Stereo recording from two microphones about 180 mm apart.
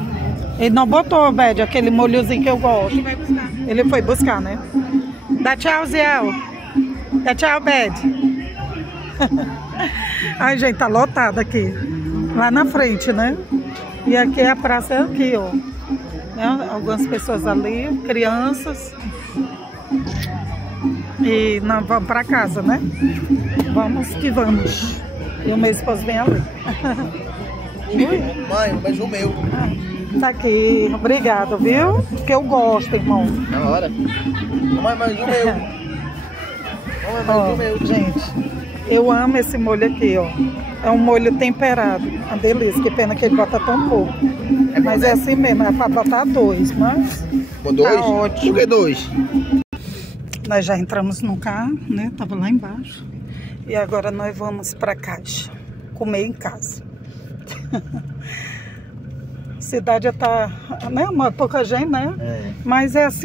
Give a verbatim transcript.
Ele não botou, Bed, aquele molhozinho que eu gosto. Ele vai buscar. Ele foi buscar, né? Dá tchau, Ziel. Dá tchau, Bed. Ai, gente, tá lotado aqui. Lá na frente, né? E aqui a praça é aqui, ó. Né? Algumas pessoas ali, crianças. E nós vamos pra casa, né? Vamos que vamos. E o meu esposo vem ali. Mãe, um beijo meu. Tá aqui, obrigado, viu? Porque eu gosto, irmão. Na hora. Mãe, mais um meu. Mãe, mais um meu. Gente, eu amo esse molho aqui, ó. É um molho temperado. Uma delícia. Que pena que ele bota tão pouco. É mas bom, é assim mesmo, é pra botar dois, mas. Bom, dois? Tá ótimo. Por que dois? Nós já entramos no carro, né? Tava lá embaixo. E agora nós vamos pra caixa. Comer em casa. A cidade tá, né, uma pouca gente, né? É. Mas é assim.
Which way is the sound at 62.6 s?
15° left (ahead or behind).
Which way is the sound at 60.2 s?
10° left (ahead or behind).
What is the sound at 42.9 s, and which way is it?
Speech, 15° left (ahead or behind).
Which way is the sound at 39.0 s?
10° left (ahead or behind).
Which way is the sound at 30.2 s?
25° left (ahead or behind).